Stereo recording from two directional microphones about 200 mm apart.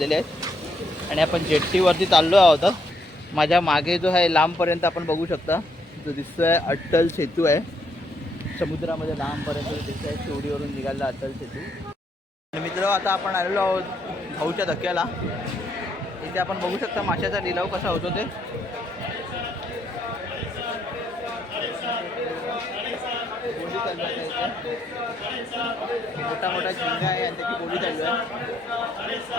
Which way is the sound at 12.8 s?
10° right (ahead or behind).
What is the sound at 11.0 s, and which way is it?
Speech, 5° left (ahead or behind).